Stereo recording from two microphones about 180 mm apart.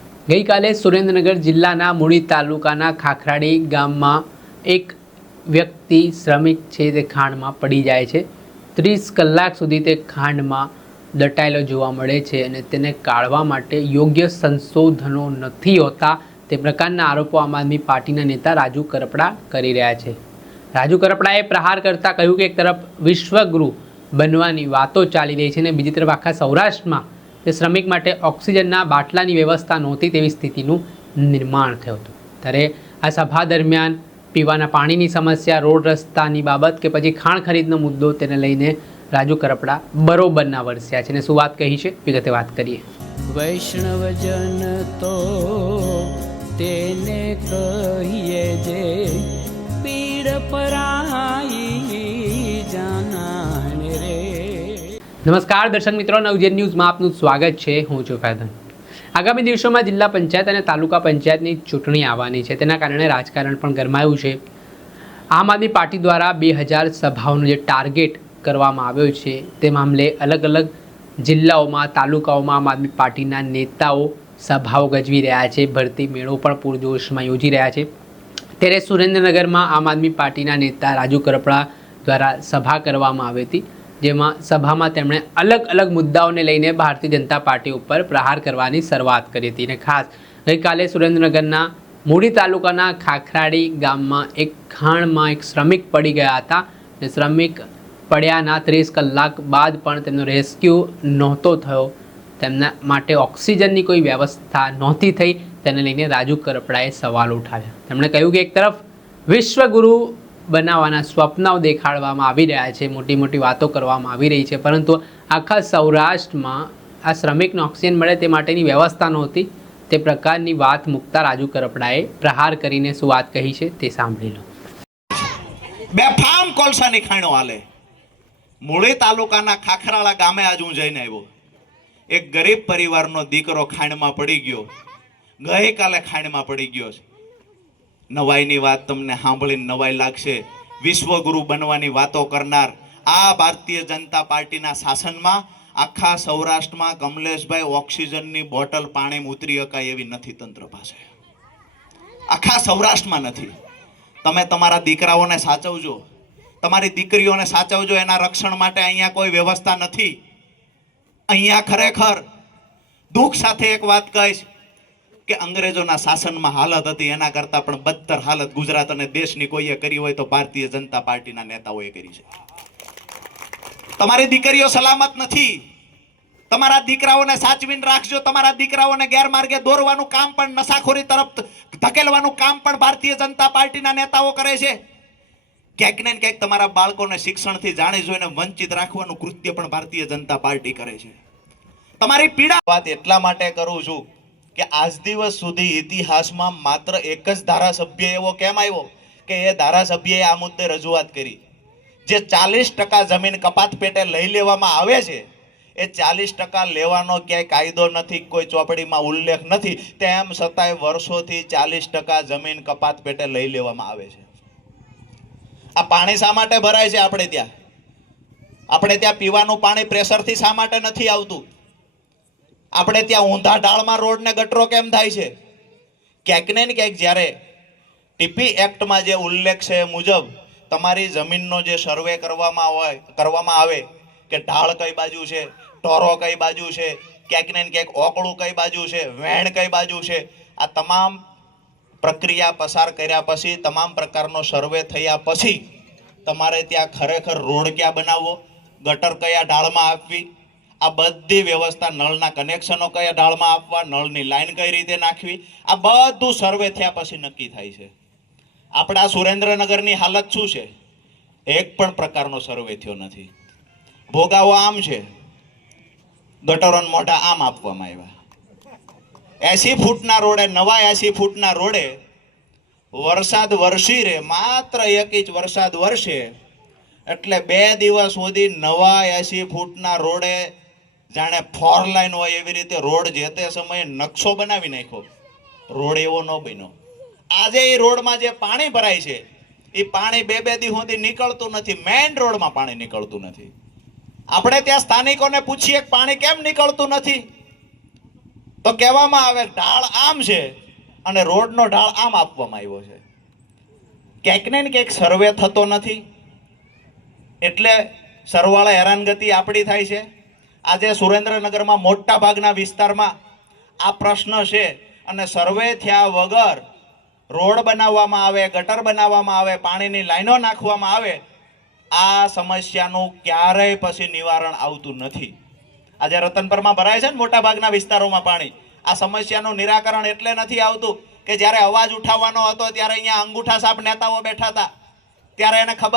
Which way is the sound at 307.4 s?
70° left (ahead or behind).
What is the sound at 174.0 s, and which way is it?
A man's voice, 65° left (ahead or behind).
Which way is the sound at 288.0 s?
70° left (ahead or behind).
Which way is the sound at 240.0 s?
60° left (ahead or behind).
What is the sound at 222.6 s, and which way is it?
A man's voice, 60° left (ahead or behind).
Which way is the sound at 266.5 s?
70° left (ahead or behind).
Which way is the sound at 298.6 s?
65° left (ahead or behind).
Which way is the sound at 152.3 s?
65° left (ahead or behind).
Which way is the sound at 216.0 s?
60° left (ahead or behind).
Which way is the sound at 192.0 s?
70° left (ahead or behind).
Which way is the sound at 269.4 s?
65° left (ahead or behind).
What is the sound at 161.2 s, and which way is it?
A man's voice, 65° left (ahead or behind).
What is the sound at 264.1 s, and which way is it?
A man's voice, 70° left (ahead or behind).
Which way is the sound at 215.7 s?
60° left (ahead or behind).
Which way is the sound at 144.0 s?
65° left (ahead or behind).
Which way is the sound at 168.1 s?
65° left (ahead or behind).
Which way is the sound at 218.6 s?
60° left (ahead or behind).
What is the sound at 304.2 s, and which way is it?
A man's voice, 70° left (ahead or behind).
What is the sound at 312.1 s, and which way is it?
A man's voice, 70° left (ahead or behind).